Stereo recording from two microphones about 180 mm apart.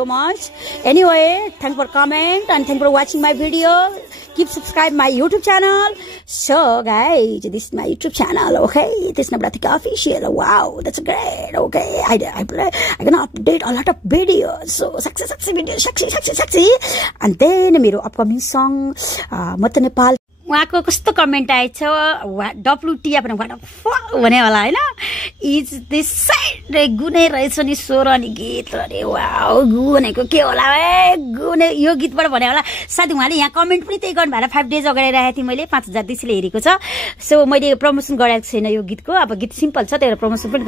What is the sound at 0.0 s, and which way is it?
A woman's voice, 20° left (ahead or behind).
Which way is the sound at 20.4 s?
Centre (ahead or behind).